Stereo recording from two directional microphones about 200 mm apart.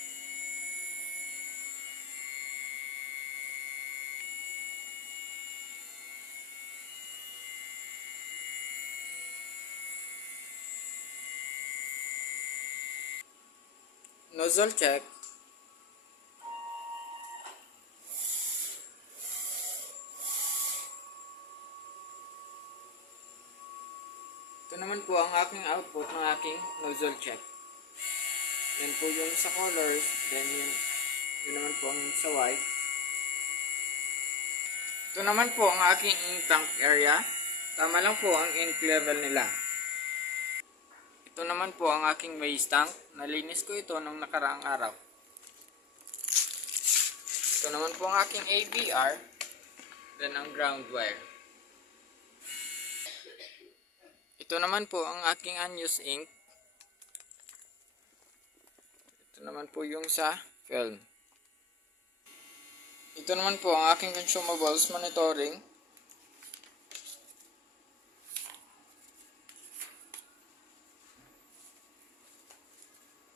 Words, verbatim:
nozzle check, ito naman po ang aking output ng aking nozzle check. Yan po yung sa colors, then yun, yun naman po ang sa white. Ito naman po ang aking ink tank area, tama lang po ang ink level nila. Ito naman po ang aking waste tank. Nalinis ko ito nung nakaraang araw. Ito naman po ang aking A V R. Then ang ground wire. Ito naman po ang aking unused ink. Ito naman po yung sa film. Ito naman po ang aking consumables monitoring.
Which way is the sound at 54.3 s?
5° right (ahead or behind).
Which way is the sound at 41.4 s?
5° right (ahead or behind).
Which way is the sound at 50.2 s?
5° right (ahead or behind).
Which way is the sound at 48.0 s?
15° right (ahead or behind).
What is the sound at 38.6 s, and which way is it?
Speech, 10° right (ahead or behind).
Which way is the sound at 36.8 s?
25° right (ahead or behind).